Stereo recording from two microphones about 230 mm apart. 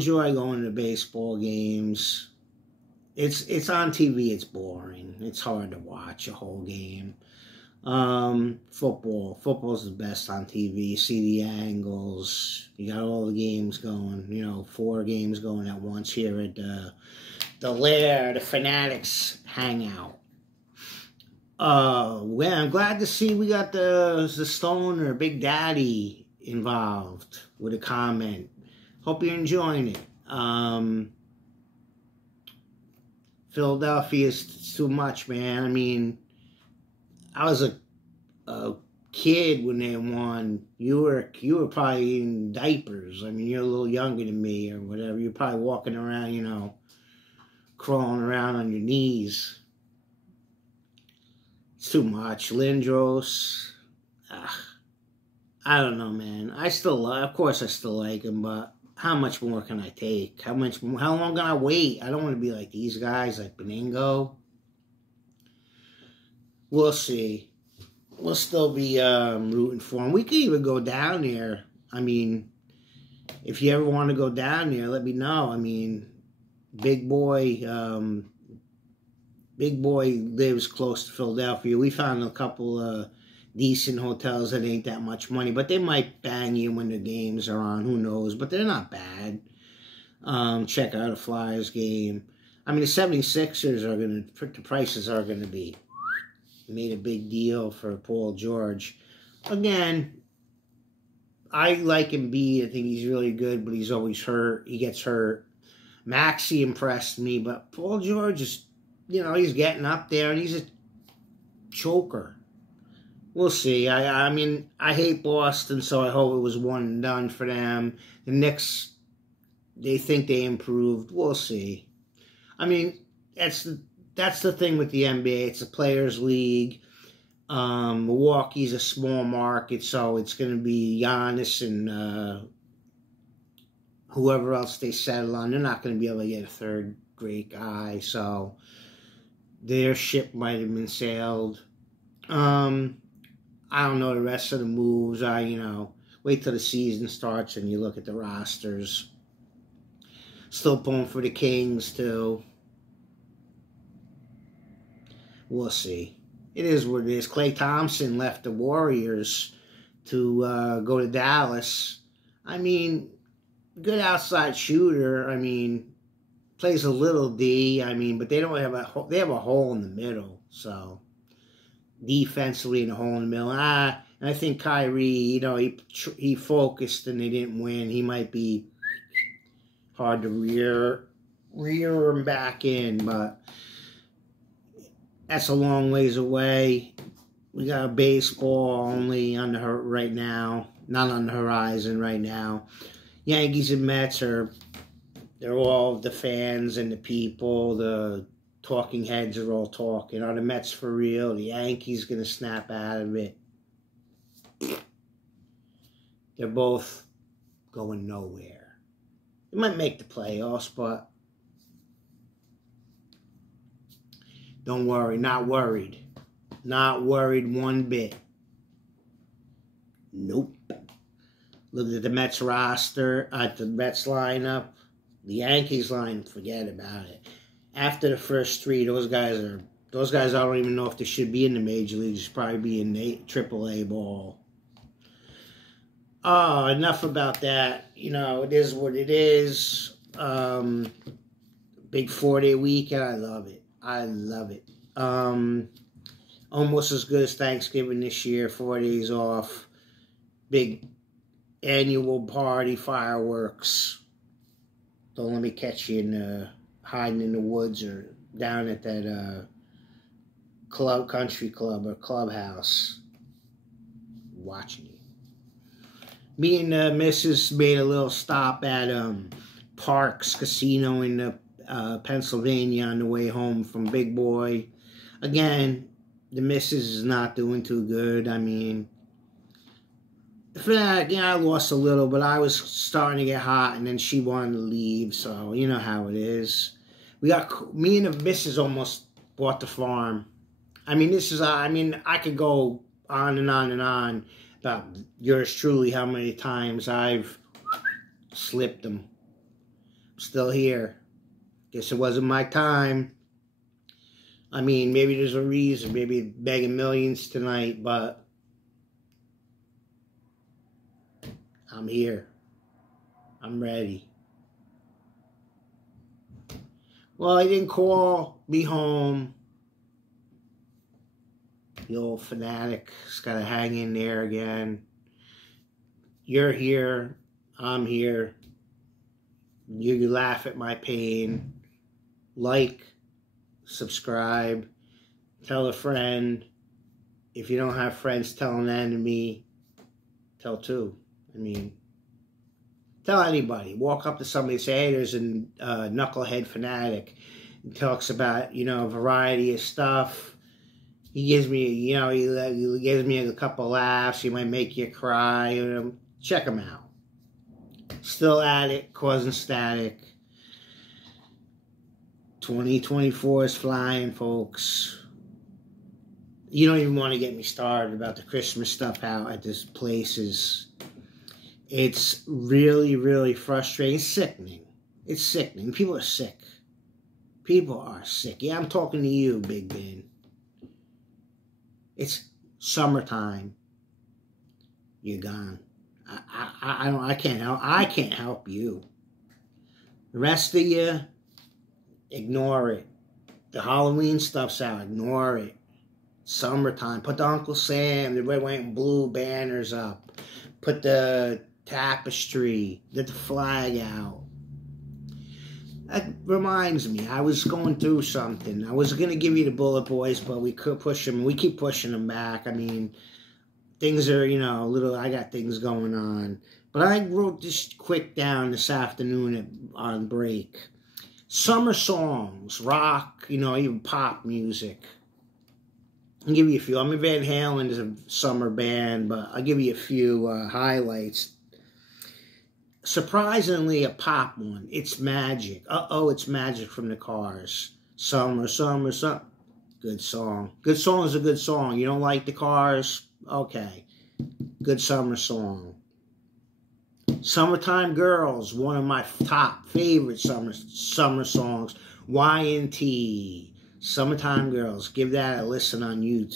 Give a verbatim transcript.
enjoy going to baseball games. It's it's on T V. It's boring. It's hard to watch a whole game. Um, football. Football's the best on T V. You see the angles. You got all the games going. You know, four games going at once here at the the Lair, the Fanatics hangout. Uh, well, I'm glad to see we got the the Stoner Big Daddy involved with a comment. Hope you're enjoying it. Um, Philadelphia is too much, man. I mean, I was a, a kid when they won. You were you were probably in diapers. I mean, you're a little younger than me or whatever. You're probably walking around, you know, crawling around on your knees. It's too much. Lindros. Ugh. I don't know, man. I still, of course, I still like him, but how much more can I take? How much? How long can I wait? I don't want to be like these guys, like Beningo. We'll see. We'll still be um, rooting for him. We could even go down there. I mean, if you ever want to go down there, let me know. I mean, Big Boy, um, Big Boy lives close to Philadelphia. We found a couple of decent hotels that ain't that much money, but they might bang you when the games are on. Who knows? But they're not bad. Um, check out a Flyers game. I mean, the seventy-sixers are going to, the prices are going to be, made a big deal for Paul George. Again, I like Embiid. I think he's really good, but he's always hurt. He gets hurt. Maxey impressed me, but Paul George is, you know, he's getting up there, and he's a choker. We'll see. I I mean, I hate Boston, so I hope it was one and done for them. The Knicks, they think they improved. We'll see. I mean, that's the, that's the thing with the N B A. It's a players' league. Um, Milwaukee's a small market, so it's going to be Giannis and uh, whoever else they settle on. They're not going to be able to get a third great guy, so their ship might have been sailed. Um... I don't know the rest of the moves. I, you know, wait till the season starts and you look at the rosters. Still pulling for the Kings, too. We'll see. It is what it is. Klay Thompson left the Warriors to uh, go to Dallas. I mean, good outside shooter. I mean, plays a little D. I mean, but they don't have a they have a hole in the middle, so. Defensively in the hole in the middle. Ah, and I think Kyrie, you know, he he focused and they didn't win. He might be hard to rear, rear him back in, but that's a long ways away. We got a baseball only on the right now, not on the horizon right now. Yankees and Mets are, they're all the fans and the people, the talking heads are all talking. Are the Mets for real? The Yankees going to snap out of it? They're both going nowhere. They might make the playoffs, but don't worry. Not worried. Not worried one bit. Nope. Look at the Mets roster, at the Mets lineup. The Yankees lineup, forget about it. After the first three, those guys are, those guys, I don't even know if they should be in the major leagues. They should probably be in the triple A ball. Oh, enough about that. You know, it is what it is. Um, big four-day weekend. I love it. I love it. Um, almost as good as Thanksgiving this year. Four days off. Big annual party, fireworks. Don't let me catch you in uh, hiding in the woods or down at that uh, club, country club or clubhouse watching you. Me and uh, Missus made a little stop at um, Parks Casino in uh, uh, Pennsylvania on the way home from Big Boy. Again, the Missus is not doing too good. I mean, in fact, yeah, I lost a little, but I was starting to get hot, and then she wanted to leave, so you know how it is. We got, me and the Missus almost bought the farm. I mean, this is, I mean, I could go on and on and on about yours truly, how many times I've slipped them. I'm still here. Guess it wasn't my time. I mean, maybe there's a reason. Maybe Mega Millions tonight, but I'm here. I'm ready. Well, he didn't call me home. The old fanatic's got to hang in there again. You're here. I'm here. You laugh at my pain. Like, subscribe, tell a friend. If you don't have friends, tell an enemy. Tell two. I mean, tell anybody. Walk up to somebody and say, hey, there's a uh, knucklehead fanatic. He talks about, you know, a variety of stuff. He gives me, you know, he, he gives me a couple laughs. He might make you cry. You know, check him out. Still at it, causing static. twenty twenty-four is flying, folks. You don't even want to get me started about the Christmas stuff out at these places. It's really, really frustrating. It's sickening. It's sickening. People are sick. People are sick. Yeah, I'm talking to you, Big Ben. It's summertime. You're gone. I, I, I don't. I can't help. I can't help you. The rest of you, ignore it. The Halloween stuff's out. Ignore it. Summertime. Put the Uncle Sam, the red, white, and blue banners up. Put the tapestry. Get the flag out. That reminds me, I was going through something. I was going to give you the Bullet Boys, but we could push them. We keep pushing them back. I mean, things are, you know, a little, I got things going on. But I wrote this quick down this afternoon at, on break. Summer songs, rock, you know, even pop music. I'll give you a few. I mean, Van Halen is a summer band, but I'll give you a few uh, highlights. Surprisingly, a pop one. It's Magic. Uh-oh, it's Magic from the Cars. Summer, summer, summer. Good song. Good song is a good song. You don't like the Cars? Okay. Good summer song. Summertime Girls. One of my top favorite summer summer songs. Y and T. Summertime Girls. Give that a listen on YouTube.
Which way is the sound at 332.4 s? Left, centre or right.
Centre.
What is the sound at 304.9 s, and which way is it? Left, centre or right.
Speech, centre.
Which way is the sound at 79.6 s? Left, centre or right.
Centre.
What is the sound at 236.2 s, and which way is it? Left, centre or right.
Speech, centre.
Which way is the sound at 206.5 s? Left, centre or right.
Centre.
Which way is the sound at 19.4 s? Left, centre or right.
Centre.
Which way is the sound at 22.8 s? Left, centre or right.
Centre.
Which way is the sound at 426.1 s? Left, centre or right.
Centre.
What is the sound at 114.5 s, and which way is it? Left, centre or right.
Speech, centre.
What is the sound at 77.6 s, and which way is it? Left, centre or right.
Speech, centre.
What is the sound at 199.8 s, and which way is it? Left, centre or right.
Speech, right.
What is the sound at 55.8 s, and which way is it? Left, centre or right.
Speech, centre.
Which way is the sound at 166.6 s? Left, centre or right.
Centre.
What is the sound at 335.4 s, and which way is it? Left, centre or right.
Speech, centre.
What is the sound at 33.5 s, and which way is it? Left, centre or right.
Speech, centre.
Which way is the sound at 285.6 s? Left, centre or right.
Centre.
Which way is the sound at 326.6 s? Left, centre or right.
Centre.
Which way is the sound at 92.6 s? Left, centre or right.
Centre.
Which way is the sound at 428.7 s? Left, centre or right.
Centre.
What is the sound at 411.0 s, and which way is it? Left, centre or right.
Speech, centre.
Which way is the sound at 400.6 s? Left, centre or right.
Centre.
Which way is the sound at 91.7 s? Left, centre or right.
Right.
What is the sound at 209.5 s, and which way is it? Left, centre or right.
Speech, centre.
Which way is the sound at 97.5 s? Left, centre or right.
Centre.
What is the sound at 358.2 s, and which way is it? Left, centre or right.
Speech, centre.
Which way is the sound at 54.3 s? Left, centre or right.
Centre.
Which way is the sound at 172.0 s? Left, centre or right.
Centre.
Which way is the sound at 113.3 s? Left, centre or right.
Centre.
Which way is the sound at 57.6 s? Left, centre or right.
Centre.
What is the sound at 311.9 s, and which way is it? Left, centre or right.
Speech, right.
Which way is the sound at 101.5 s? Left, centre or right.
Centre.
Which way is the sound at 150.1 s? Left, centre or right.
Centre.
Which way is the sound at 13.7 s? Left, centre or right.
Centre.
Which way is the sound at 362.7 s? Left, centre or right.
Centre.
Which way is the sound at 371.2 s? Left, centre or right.
Centre.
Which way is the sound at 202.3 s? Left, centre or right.
Centre.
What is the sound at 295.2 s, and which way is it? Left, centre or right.
Speech, centre.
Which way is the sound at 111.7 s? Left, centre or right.
Centre.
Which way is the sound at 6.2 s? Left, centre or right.
Centre.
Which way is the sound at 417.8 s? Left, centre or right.
Centre.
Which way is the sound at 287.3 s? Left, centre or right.
Centre.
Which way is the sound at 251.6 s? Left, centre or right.
Centre.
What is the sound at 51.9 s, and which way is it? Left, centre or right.
Speech, centre.